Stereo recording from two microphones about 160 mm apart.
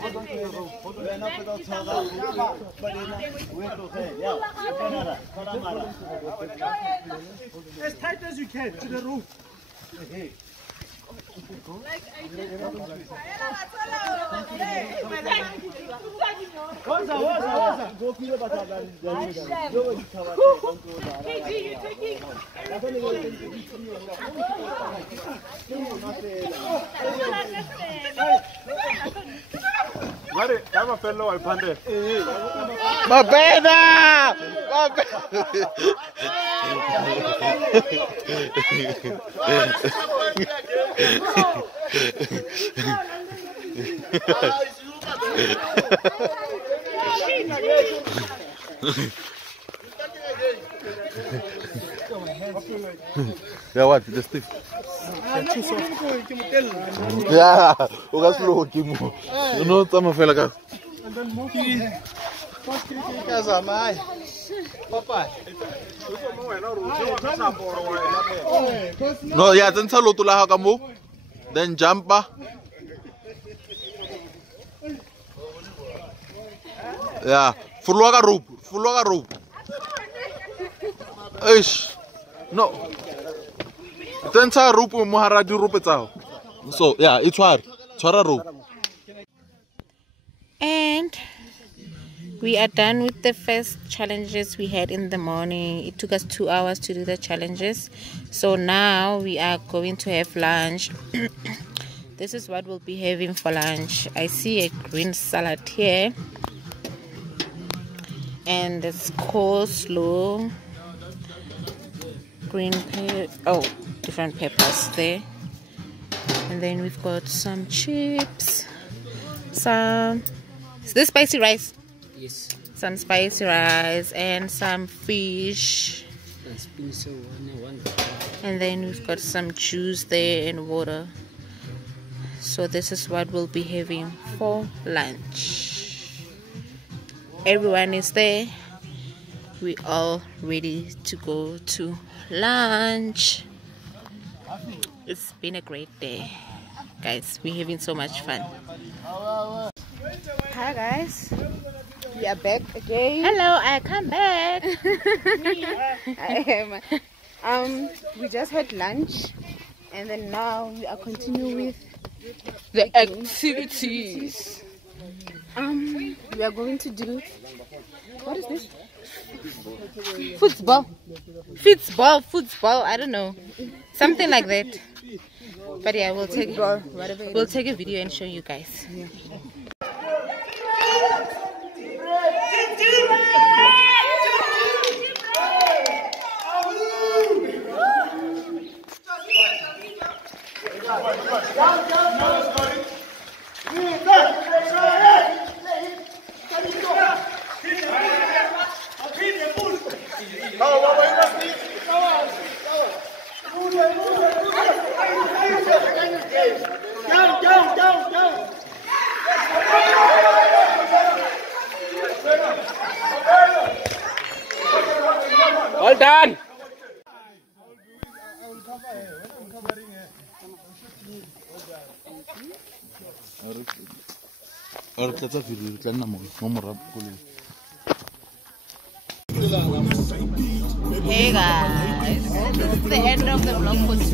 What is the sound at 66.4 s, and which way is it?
Speech, 10° right (ahead or behind).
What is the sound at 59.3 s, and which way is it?
Speech, 30° right (ahead or behind).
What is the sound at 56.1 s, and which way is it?
Speech, 65° right (ahead or behind).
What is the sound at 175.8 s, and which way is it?
Speech, 5° right (ahead or behind).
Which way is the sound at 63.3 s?
20° left (ahead or behind).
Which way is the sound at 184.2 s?
30° left (ahead or behind).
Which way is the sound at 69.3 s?
Centre (ahead or behind).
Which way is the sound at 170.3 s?
20° left (ahead or behind).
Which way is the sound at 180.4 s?
45° left (ahead or behind).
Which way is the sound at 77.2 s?
Centre (ahead or behind).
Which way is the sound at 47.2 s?
40° left (ahead or behind).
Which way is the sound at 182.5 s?
45° left (ahead or behind).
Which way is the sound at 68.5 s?
60° left (ahead or behind).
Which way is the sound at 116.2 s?
5° left (ahead or behind).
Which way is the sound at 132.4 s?
5° right (ahead or behind).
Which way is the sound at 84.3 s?
5° left (ahead or behind).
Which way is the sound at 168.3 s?
30° left (ahead or behind).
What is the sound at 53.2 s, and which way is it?
Speech, 15° right (ahead or behind).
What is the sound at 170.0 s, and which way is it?
Speech, 10° left (ahead or behind).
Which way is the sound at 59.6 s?
15° right (ahead or behind).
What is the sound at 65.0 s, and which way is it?
Speech, 30° left (ahead or behind).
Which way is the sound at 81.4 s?
5° left (ahead or behind).